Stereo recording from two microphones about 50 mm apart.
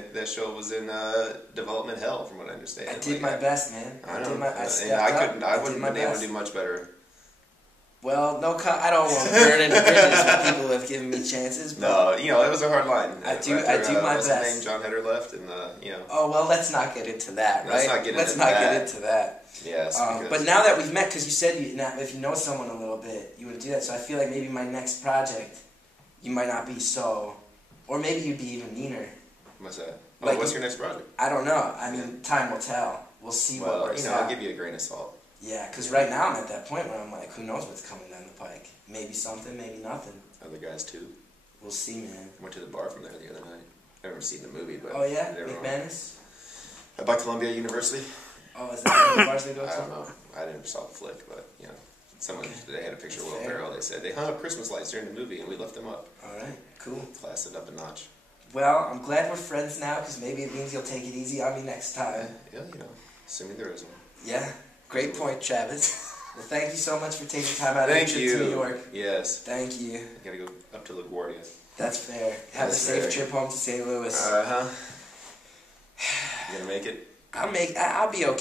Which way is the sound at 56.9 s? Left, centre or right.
Centre.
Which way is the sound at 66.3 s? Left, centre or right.
Centre.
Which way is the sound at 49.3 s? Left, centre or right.
Centre.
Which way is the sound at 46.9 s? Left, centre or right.
Centre.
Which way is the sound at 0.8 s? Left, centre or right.
Centre.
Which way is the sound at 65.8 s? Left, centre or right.
Centre.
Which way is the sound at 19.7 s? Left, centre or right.
Centre.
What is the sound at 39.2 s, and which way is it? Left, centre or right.
Speech, centre.